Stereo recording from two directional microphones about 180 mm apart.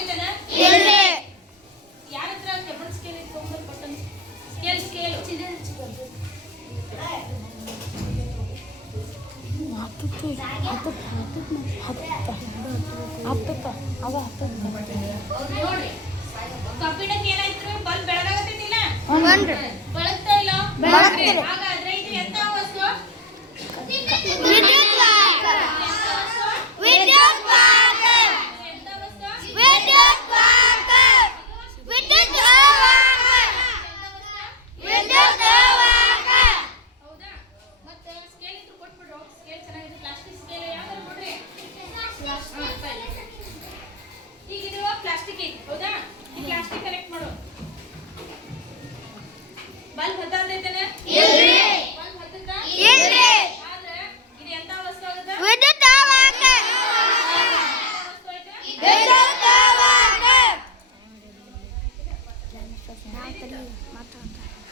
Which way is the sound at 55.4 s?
5° right (ahead or behind).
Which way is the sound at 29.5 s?
30° right (ahead or behind).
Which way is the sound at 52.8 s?
5° right (ahead or behind).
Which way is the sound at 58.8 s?
30° left (ahead or behind).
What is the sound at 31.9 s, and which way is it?
Children playing, 30° right (ahead or behind).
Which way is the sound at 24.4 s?
35° right (ahead or behind).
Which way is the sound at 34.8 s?
10° right (ahead or behind).